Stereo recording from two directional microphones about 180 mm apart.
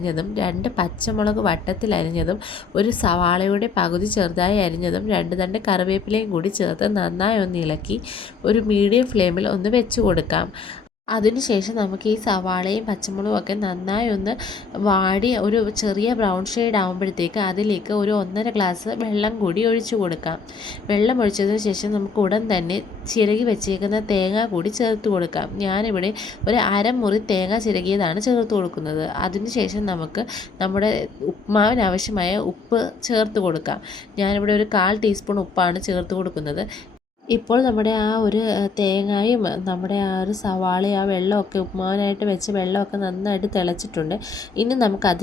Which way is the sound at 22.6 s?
25° left (ahead or behind).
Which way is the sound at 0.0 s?
30° left (ahead or behind).